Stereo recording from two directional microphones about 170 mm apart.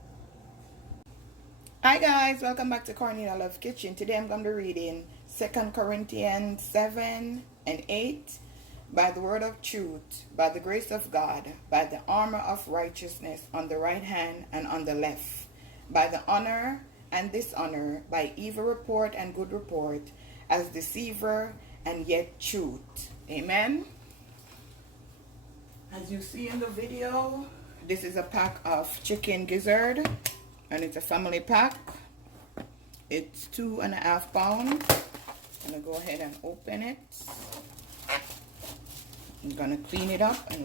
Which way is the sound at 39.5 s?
65° right (ahead or behind).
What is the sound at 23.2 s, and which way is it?
A woman's voice, 55° right (ahead or behind).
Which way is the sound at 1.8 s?
50° right (ahead or behind).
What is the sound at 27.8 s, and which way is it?
A woman's voice, 70° right (ahead or behind).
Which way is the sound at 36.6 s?
65° right (ahead or behind).